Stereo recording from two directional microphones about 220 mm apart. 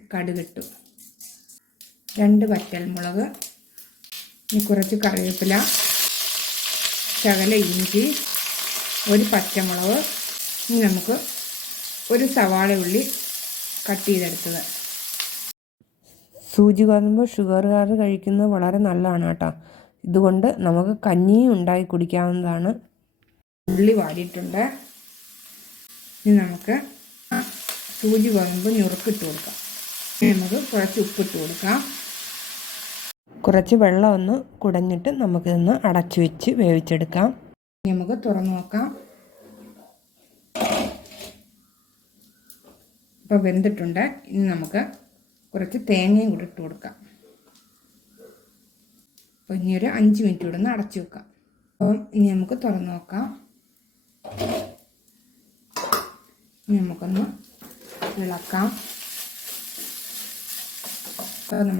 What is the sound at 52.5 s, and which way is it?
Speech, 45° left (ahead or behind).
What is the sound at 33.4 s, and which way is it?
A woman's voice, 30° left (ahead or behind).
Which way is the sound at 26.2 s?
45° left (ahead or behind).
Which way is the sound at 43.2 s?
45° left (ahead or behind).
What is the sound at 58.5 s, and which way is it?
Speech, 20° left (ahead or behind).